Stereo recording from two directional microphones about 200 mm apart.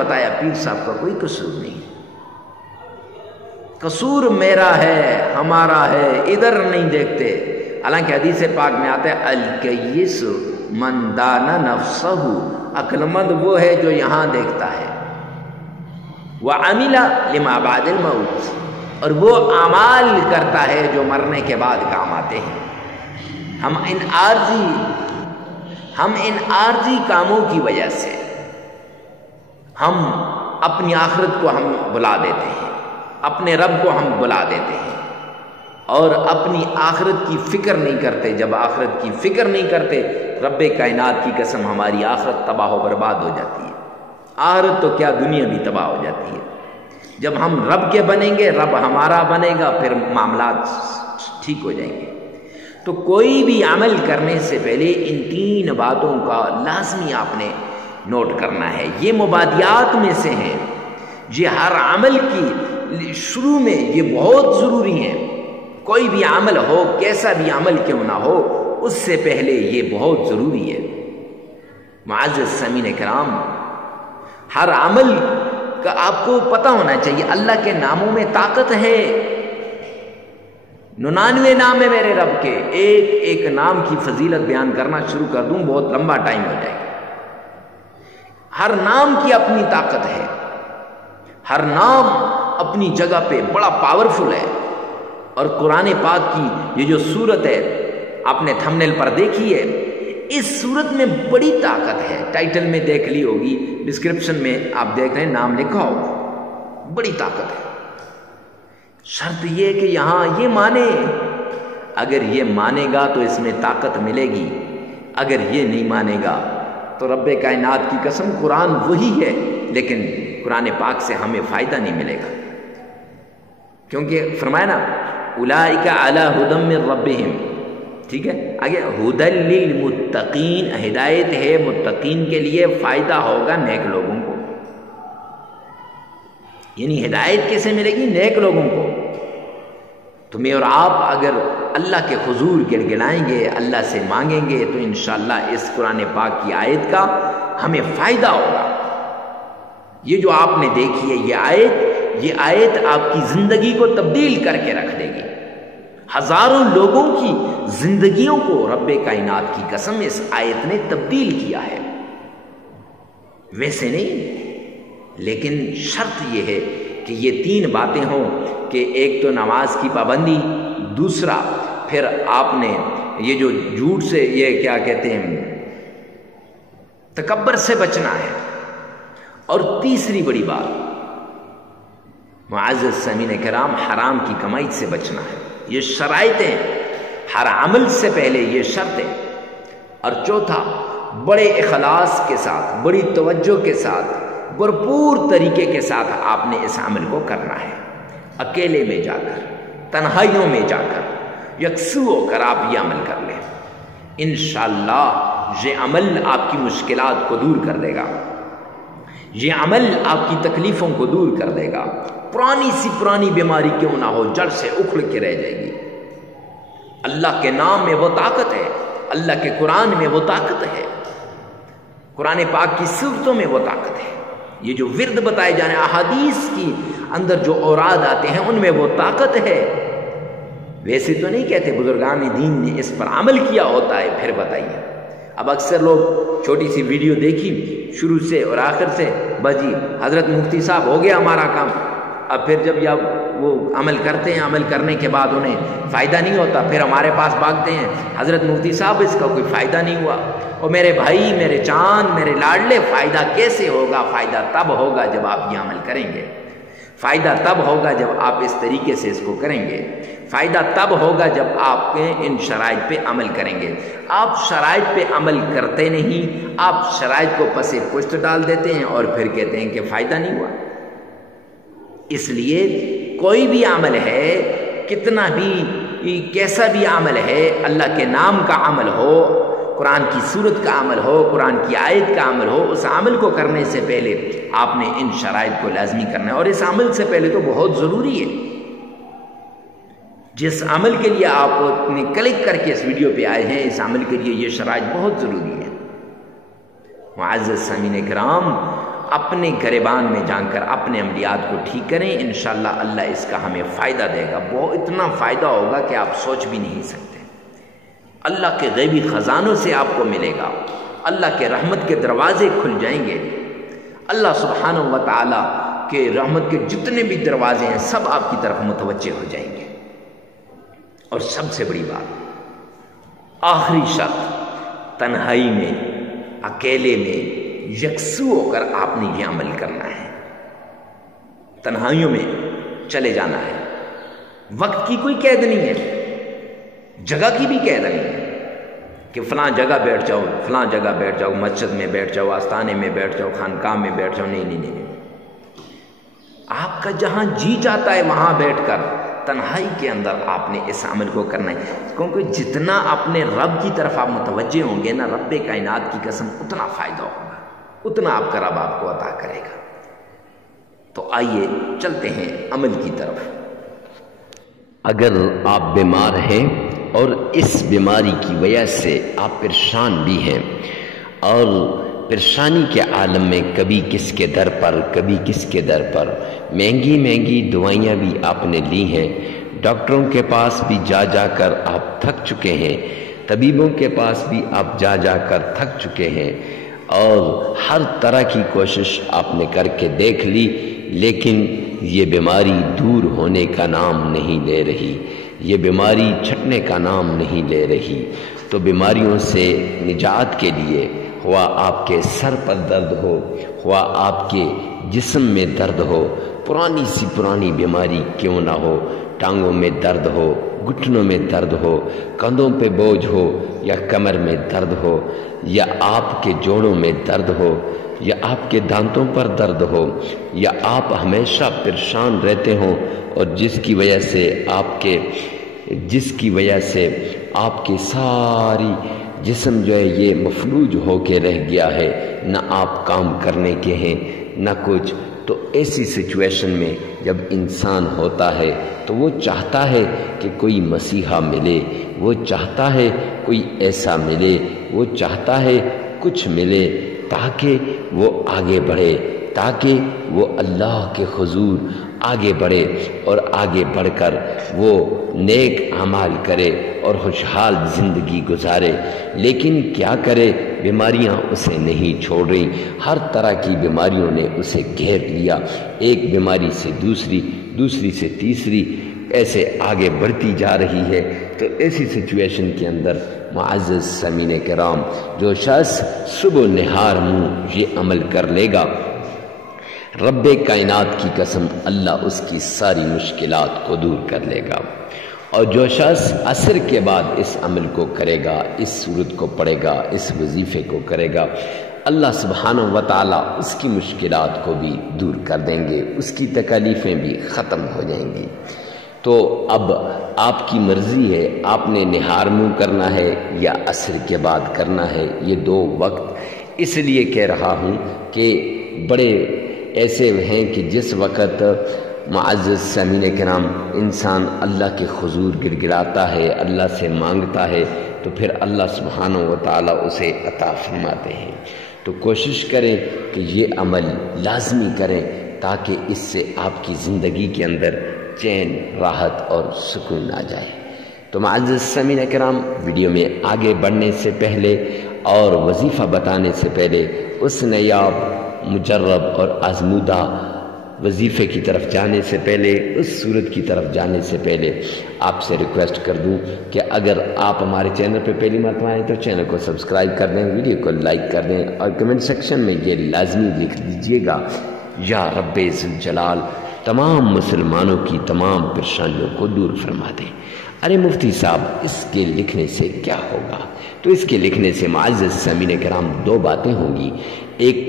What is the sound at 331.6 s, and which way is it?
A man's voice, 10° right (ahead or behind).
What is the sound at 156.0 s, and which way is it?
A man's voice, 5° right (ahead or behind).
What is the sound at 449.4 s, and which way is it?
A man's voice, 25° left (ahead or behind).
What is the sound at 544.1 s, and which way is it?
A man's voice, 30° left (ahead or behind).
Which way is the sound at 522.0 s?
30° left (ahead or behind).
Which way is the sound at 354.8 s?
5° right (ahead or behind).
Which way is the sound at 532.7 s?
25° left (ahead or behind).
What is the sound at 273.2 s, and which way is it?
A man's voice, 5° right (ahead or behind).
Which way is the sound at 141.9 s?
10° right (ahead or behind).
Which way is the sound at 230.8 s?
10° right (ahead or behind).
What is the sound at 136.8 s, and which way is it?
A woman's voice, 5° right (ahead or behind).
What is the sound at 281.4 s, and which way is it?
A man's voice, centre (ahead or behind).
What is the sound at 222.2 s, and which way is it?
A man's voice, 5° right (ahead or behind).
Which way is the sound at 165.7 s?
10° right (ahead or behind).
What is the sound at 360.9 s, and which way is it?
A man's voice, 10° right (ahead or behind).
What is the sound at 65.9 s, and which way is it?
A man's voice, 5° right (ahead or behind).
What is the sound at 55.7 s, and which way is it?
A man's voice, 5° right (ahead or behind).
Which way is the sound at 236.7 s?
5° right (ahead or behind).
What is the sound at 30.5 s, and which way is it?
A man's voice, 10° right (ahead or behind).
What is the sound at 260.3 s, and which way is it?
A man's voice, 10° right (ahead or behind).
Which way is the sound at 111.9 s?
10° right (ahead or behind).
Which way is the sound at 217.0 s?
10° right (ahead or behind).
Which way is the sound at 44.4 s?
10° right (ahead or behind).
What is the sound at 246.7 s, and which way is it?
A man's voice, 10° right (ahead or behind).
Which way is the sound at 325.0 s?
5° right (ahead or behind).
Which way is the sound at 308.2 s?
10° right (ahead or behind).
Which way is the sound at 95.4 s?
5° right (ahead or behind).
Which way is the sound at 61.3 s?
10° right (ahead or behind).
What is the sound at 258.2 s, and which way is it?
A man's voice, 5° right (ahead or behind).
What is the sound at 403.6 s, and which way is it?
A man's voice, 30° left (ahead or behind).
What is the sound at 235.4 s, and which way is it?
A man's voice, 10° right (ahead or behind).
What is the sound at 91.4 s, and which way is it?
A man's voice, 10° right (ahead or behind).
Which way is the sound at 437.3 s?
25° left (ahead or behind).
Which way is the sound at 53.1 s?
5° right (ahead or behind).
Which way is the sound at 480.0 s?
40° left (ahead or behind).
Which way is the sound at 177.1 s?
10° right (ahead or behind).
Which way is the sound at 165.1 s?
10° right (ahead or behind).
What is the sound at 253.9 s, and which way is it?
A man's voice, 10° right (ahead or behind).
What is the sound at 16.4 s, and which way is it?
A man's voice, 5° right (ahead or behind).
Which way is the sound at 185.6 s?
10° right (ahead or behind).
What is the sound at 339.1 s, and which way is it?
A man's voice, centre (ahead or behind).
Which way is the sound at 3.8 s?
10° right (ahead or behind).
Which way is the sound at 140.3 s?
10° right (ahead or behind).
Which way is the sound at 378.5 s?
30° left (ahead or behind).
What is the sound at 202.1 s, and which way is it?
A man's voice, 5° right (ahead or behind).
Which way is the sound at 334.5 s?
10° right (ahead or behind).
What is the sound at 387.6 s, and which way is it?
A man's voice, 40° left (ahead or behind).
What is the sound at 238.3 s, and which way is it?
A man's voice, 5° right (ahead or behind).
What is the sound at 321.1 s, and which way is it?
A man's voice, 10° right (ahead or behind).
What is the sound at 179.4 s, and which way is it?
A man's voice, 10° right (ahead or behind).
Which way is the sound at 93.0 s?
10° right (ahead or behind).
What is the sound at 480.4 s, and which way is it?
A man's voice, 25° left (ahead or behind).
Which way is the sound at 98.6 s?
10° right (ahead or behind).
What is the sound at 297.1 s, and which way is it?
A man's voice, 5° right (ahead or behind).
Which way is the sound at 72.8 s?
5° right (ahead or behind).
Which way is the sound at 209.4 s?
5° right (ahead or behind).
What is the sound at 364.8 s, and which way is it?
A man's voice, 45° left (ahead or behind).